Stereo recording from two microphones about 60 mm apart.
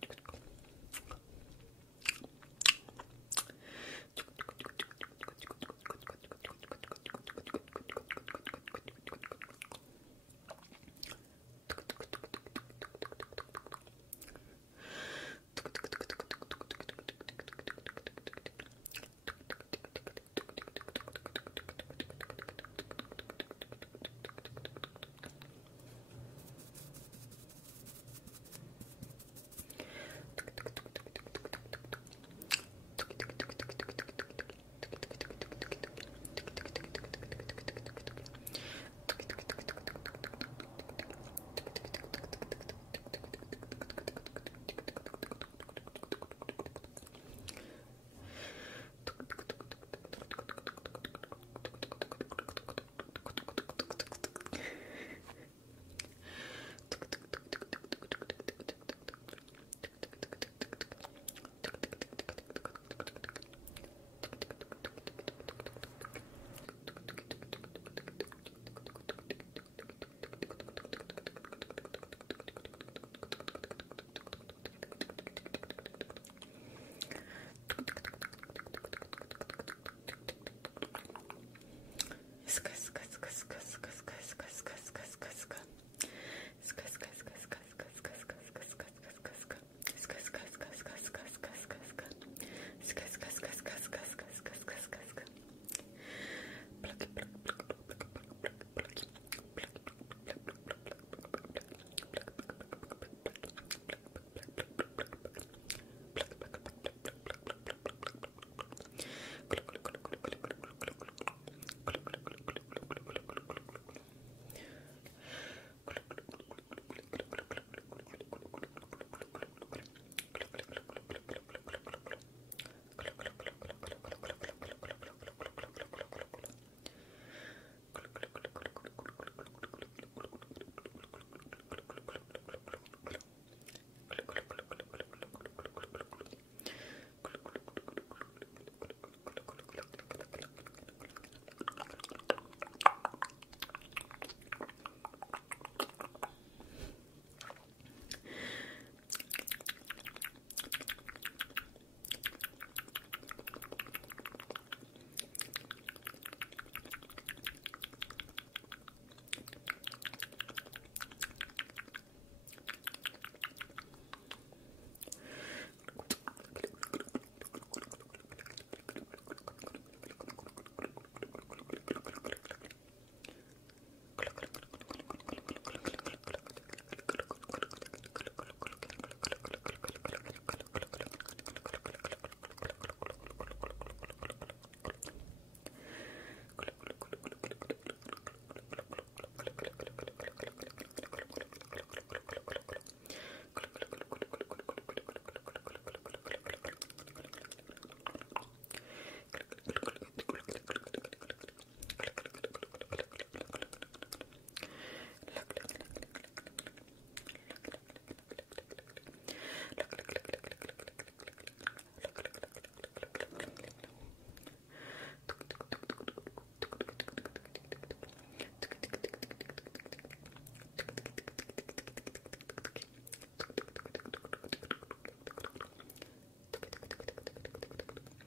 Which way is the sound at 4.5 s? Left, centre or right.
Centre.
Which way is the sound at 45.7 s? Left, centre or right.
Right.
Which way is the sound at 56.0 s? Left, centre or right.
Centre.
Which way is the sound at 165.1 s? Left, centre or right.
Right.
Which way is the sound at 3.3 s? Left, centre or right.
Centre.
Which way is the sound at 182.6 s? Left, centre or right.
Right.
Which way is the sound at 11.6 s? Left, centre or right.
Right.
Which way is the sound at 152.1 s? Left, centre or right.
Left.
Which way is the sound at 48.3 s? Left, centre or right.
Left.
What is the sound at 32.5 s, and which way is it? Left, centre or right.
Biting, centre.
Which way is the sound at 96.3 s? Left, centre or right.
Centre.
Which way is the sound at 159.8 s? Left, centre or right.
Left.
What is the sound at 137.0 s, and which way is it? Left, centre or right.
Whispering, centre.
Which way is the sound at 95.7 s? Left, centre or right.
Centre.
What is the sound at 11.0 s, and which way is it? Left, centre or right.
Squish, right.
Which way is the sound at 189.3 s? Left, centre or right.
Right.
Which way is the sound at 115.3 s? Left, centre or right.
Centre.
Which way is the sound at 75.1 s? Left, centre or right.
Right.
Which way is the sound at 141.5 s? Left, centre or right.
Centre.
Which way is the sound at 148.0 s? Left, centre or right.
Centre.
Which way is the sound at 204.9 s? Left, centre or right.
Right.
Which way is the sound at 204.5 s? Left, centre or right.
Centre.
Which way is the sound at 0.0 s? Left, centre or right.
Centre.